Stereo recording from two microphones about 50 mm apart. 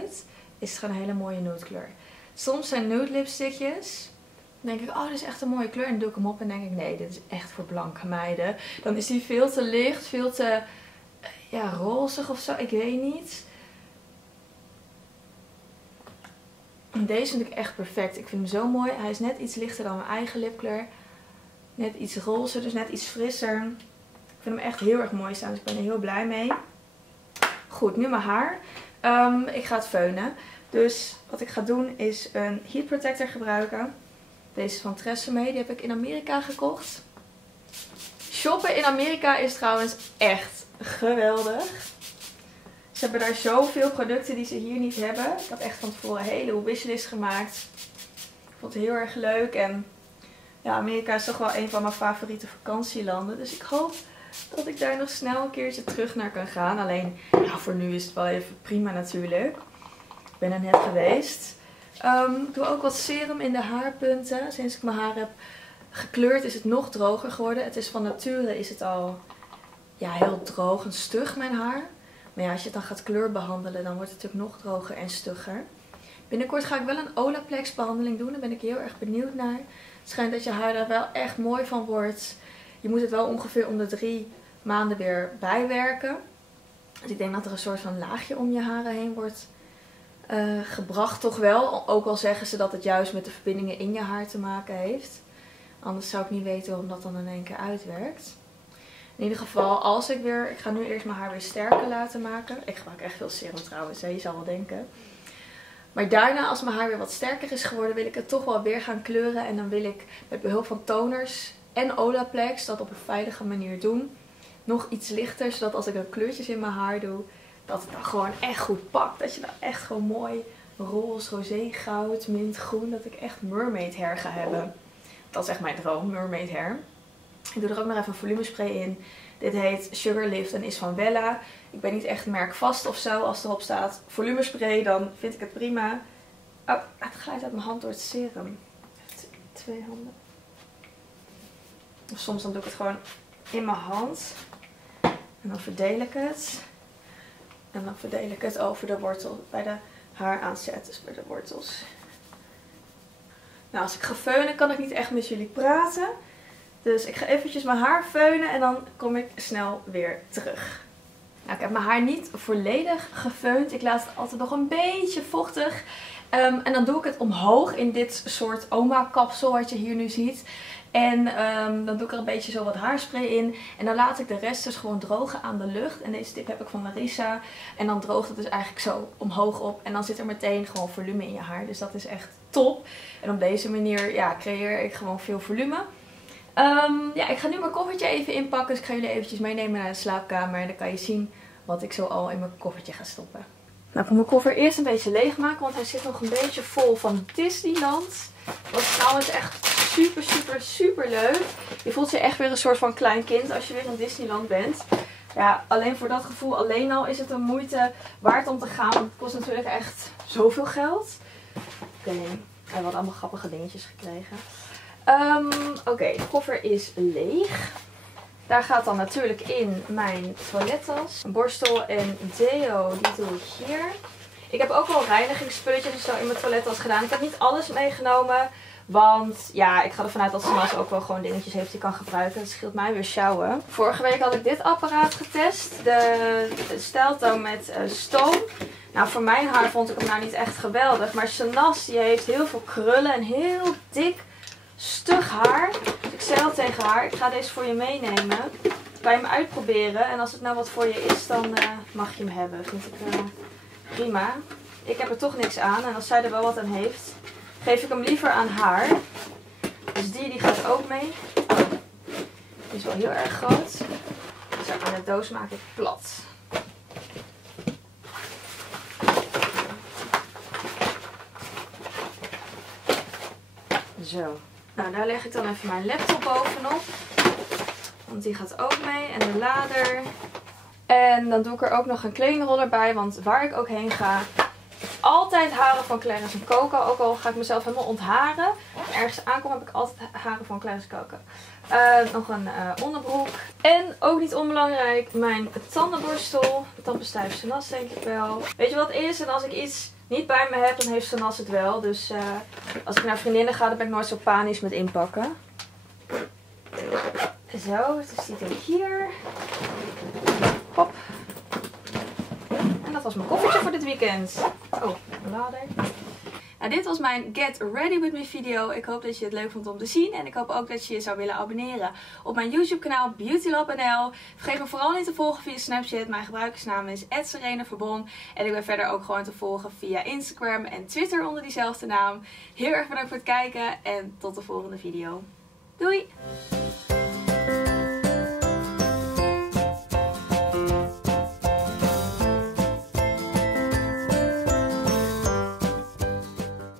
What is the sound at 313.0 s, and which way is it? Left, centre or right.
Speech, centre.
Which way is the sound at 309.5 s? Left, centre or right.
Centre.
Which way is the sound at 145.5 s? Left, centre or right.
Centre.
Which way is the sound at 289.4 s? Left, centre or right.
Centre.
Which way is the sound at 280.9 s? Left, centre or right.
Left.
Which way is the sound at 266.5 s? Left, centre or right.
Centre.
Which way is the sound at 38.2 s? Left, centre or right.
Centre.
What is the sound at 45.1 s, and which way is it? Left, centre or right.
Speech, left.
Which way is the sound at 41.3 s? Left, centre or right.
Centre.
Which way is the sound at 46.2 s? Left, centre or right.
Centre.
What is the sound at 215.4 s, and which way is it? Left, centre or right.
Speech, right.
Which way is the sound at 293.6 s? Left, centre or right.
Centre.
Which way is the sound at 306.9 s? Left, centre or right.
Centre.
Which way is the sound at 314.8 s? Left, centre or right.
Centre.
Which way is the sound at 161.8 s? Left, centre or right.
Centre.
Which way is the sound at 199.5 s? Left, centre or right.
Right.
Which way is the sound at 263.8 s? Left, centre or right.
Centre.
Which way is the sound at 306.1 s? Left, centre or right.
Centre.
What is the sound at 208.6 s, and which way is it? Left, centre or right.
Speech, left.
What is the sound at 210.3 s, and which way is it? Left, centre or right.
Speech, centre.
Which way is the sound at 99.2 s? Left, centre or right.
Centre.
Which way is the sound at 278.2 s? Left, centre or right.
Centre.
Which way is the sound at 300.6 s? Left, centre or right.
Centre.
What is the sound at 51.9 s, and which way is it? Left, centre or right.
A woman's voice, centre.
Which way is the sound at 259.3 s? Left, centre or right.
Centre.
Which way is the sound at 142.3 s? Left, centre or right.
Centre.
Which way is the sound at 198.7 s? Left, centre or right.
Centre.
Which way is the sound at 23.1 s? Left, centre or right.
Centre.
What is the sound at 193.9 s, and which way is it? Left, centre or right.
A woman's voice, left.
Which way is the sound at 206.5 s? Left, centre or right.
Centre.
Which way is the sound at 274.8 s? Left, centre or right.
Centre.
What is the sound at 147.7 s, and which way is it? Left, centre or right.
Speech, centre.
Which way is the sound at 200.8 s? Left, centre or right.
Centre.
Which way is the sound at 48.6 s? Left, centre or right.
Centre.